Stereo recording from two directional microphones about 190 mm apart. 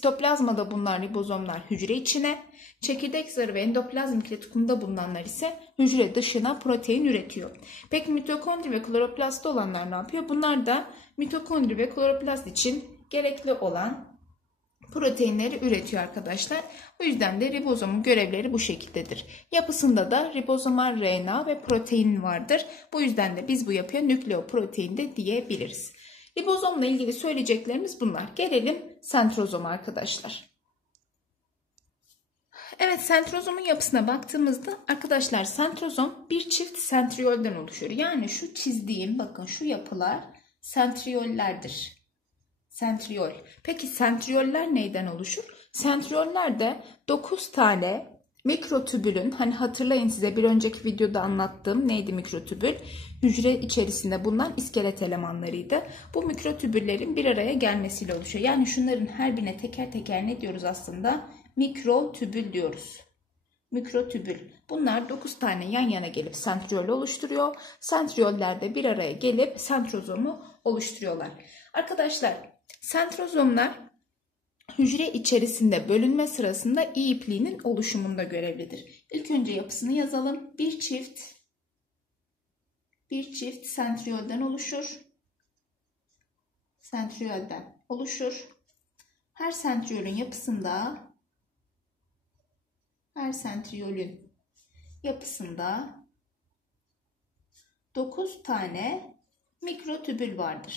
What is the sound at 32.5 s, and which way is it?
A woman's voice, 50° left (ahead or behind).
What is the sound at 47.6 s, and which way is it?
A woman's voice, 20° left (ahead or behind).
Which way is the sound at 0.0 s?
30° left (ahead or behind).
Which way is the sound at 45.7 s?
30° left (ahead or behind).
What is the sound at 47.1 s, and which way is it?
Speech, 35° left (ahead or behind).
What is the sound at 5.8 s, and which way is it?
A woman's voice, 30° left (ahead or behind).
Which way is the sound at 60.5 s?
50° left (ahead or behind).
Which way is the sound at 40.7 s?
50° left (ahead or behind).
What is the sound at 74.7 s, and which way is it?
A woman's voice, 40° left (ahead or behind).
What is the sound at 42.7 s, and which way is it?
A woman's voice, 55° left (ahead or behind).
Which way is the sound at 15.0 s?
40° left (ahead or behind).